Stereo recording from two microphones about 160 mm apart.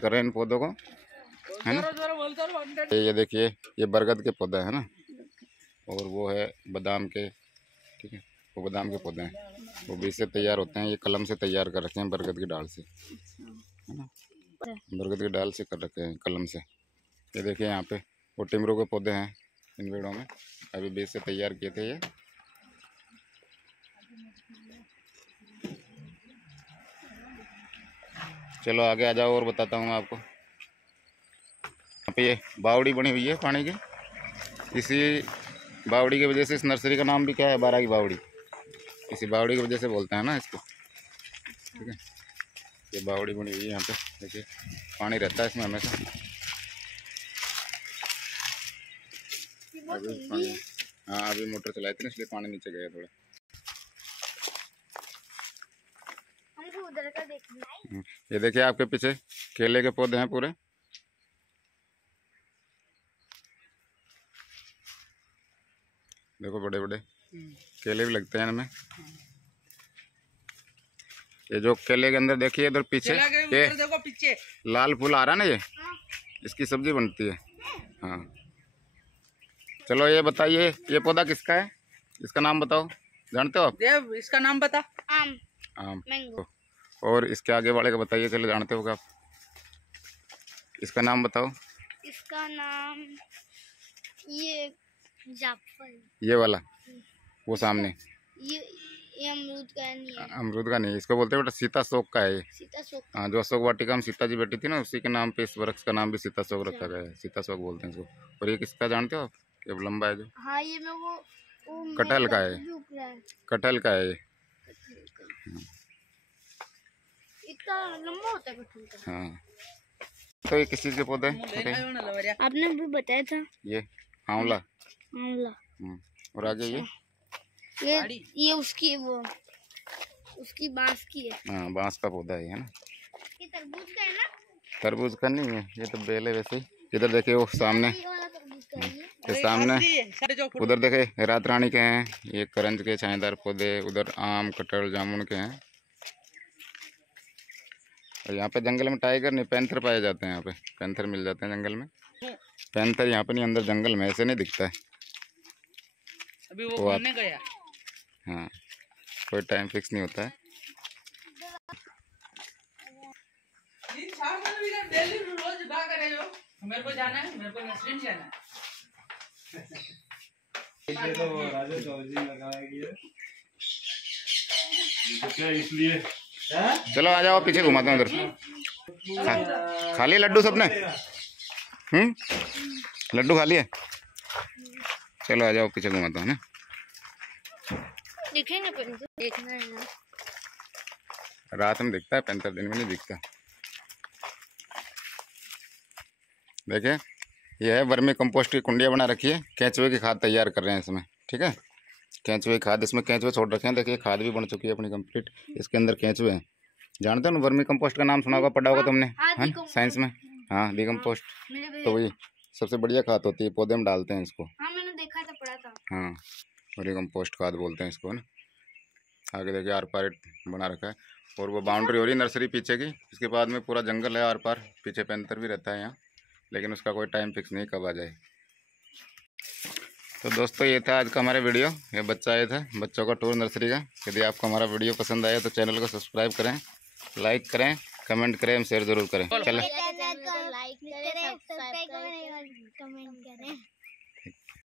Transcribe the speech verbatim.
कर रहे हैं इन पौधों को, है ना। ये देखिए ये बरगद के पौधे हैं ना, और वो है बादाम के, ठीक है, वो बादाम के पौधे हैं, वो बीज से तैयार होते हैं। ये कलम से तैयार कर रखे हैं बरगद की डाल से, है ना, बरगद की डाल से कर रखे हैं कलम से। ये देखिए यहाँ पे वो टिमरू के पौधे हैं इन पेड़ों में, अभी बीज से तैयार किए थे ये। चलो आगे आ जाओ और बताता हूँ मैं आपको। यहाँ पे ये बावड़ी बनी हुई है पानी की, इसी बावड़ी की वजह से इस नर्सरी का नाम भी क्या है, बारह की बावड़ी। इसी बावड़ी की वजह से बोलते हैं ना इसको, ठीक है। ये बावड़ी बनी हुई है यहाँ पे, देखिए पानी रहता है इसमें हमेशा। अभी पानी, हाँ अभी मोटर चलाई थी ना इसलिए पानी नीचे गया थोड़ा। उधर का देखना। ये देखिए आपके पीछे केले के पौधे हैं पूरे, देखो बड़े बड़े केले भी लगते हैं इनमें। ये जो केले के अंदर देखिए इधर पीछे ये देखो पीछे लाल फूल आ रहा है ना, ये इसकी सब्जी बनती है। हाँ चलो ये बताइए ये पौधा किसका है, इसका नाम बताओ, जानते हो आप? देव, इसका नाम बता। आम। आम। और इसके आगे वाले का बताइए, चलो जानते हो आप? इसका नाम बताओ। इसका नाम ये जाफर। ये वाला वो सामने ये ये अमरूद का नहीं है। अमरूद का नहीं, इसको बोलते हैं बेटा सीता शोक का है ये। सीता शोक। हाँ जो अशोक वाटिका में सीता जी बैठी थी ना, उसी के नाम पे इस वृक्ष का नाम भी सीता शोक रखा गया है, सीता शोक बोलते हैं इसको। और ये किसका जानते हो आप? ये लंबा है जो। हाँ ये मैं वो, वो कटहल का है, कटहल का है ये। इतना लंबा होता है कटहल का। हाँ तो ये किस चीज के पौधे हैं आपने भी बताया था? ये आंवला। आंवला। और आगे ये ये ये उसकी वो उसकी बांस की है। हाँ बांस का पौधा है ना। ये तरबूज का है ना? तरबूज का नहीं है, ये तो बेल है वैसे ही। इधर देखिए वो सामने, ये सामने उधर देखे रात रानी के हैं, ये करंज के छाएदार पौधे, उधर आम कटहल जामुन के हैं। और यहाँ पे जंगल में टाइगर नहीं पैंथर पाए जाते हैं, यहाँ पे पैंथर मिल जाते हैं जंगल में। पैंथर यहाँ पे नहीं, अंदर जंगल में ऐसे नहीं दिखता है। अभी वो घूमने गया। हाँ कोई टाइम फिक्स नहीं होता है। मेरे को जाना है, मेरे को नसरीन जाना है। ये तो राजा चौधरी लगाएगी क्या इसलिए? चलो आ जाओ पीछे घुमाते हैं उधर। खा, खा लिए लड्डू सबने? हम्म लड्डू खा लिए? चलो आ जाओ पीछे घुमाता हूँ ना। दिखेंगे पेंथर, देखना है ना। रात में दिखता है पेंथर, दिन में नहीं दिखता। देखिए ये है वर्मी कंपोस्ट की कुंडियाँ बना रखी है, केंचुए की खाद तैयार कर रहे हैं इसमें, ठीक है। केंचुए की खाद, इसमें केंचुए छोड़ रखे हैं, देखिए खाद भी बन चुकी है अपनी कंप्लीट। इसके अंदर केंचुए हैं, जानते हो ना वर्मी कंपोस्ट का नाम सुना होगा, पढ़ा होगा तुमने है साइंस में। हाँ डिकम्पोस्ट, तो वही सबसे बढ़िया खाद होती है, पौधे में डालते हैं इसको। हाँ मैंने देखा था, पढ़ा था। हाँ वर्मी कंपोस्ट खाद बोलते हैं इसको ना। आगे देखिए आर पार बना रखा है, और वो बाउंड्री हो रही है नर्सरी पीछे की, इसके बाद में पूरा जंगल है आर पार। पीछे पेंथर भी रहता है यहाँ, लेकिन उसका कोई टाइम फिक्स नहीं कब आ जाए। तो दोस्तों ये था आज का हमारा वीडियो, ये बच्चा आया था बच्चों का टूर नर्सरी का। यदि आपको हमारा वीडियो पसंद आया तो चैनल को सब्सक्राइब करें, लाइक करें, कमेंट करें, हम शेयर ज़रूर करें। चलो लाइक करें, सब्सक्राइब करें, कमेंट करें।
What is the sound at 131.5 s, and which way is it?
Speech, 5° right (ahead or behind).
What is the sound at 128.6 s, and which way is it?
A child's voice, 70° right (ahead or behind).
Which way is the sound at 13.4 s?
35° right (ahead or behind).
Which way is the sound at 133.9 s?
30° right (ahead or behind).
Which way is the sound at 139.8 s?
90° right.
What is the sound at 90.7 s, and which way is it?
A woman's voice, 20° right (ahead or behind).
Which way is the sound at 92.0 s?
50° right (ahead or behind).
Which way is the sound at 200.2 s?
20° right (ahead or behind).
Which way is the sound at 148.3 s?
20° right (ahead or behind).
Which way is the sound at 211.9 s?
25° left (ahead or behind).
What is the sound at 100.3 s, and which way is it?
Speech, 20° right (ahead or behind).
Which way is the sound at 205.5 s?
65° left (ahead or behind).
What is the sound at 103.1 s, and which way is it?
Speech, 20° right (ahead or behind).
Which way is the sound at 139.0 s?
10° right (ahead or behind).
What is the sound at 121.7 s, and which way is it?
A man's voice, 80° right.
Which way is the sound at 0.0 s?
10° left (ahead or behind).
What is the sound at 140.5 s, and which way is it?
Speech, 15° right (ahead or behind).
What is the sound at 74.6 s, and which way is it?
Speech, 5° left (ahead or behind).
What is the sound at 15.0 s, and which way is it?
Speech, 15° right (ahead or behind).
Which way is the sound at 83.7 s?
25° right (ahead or behind).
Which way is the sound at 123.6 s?
10° right (ahead or behind).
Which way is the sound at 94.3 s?
55° right (ahead or behind).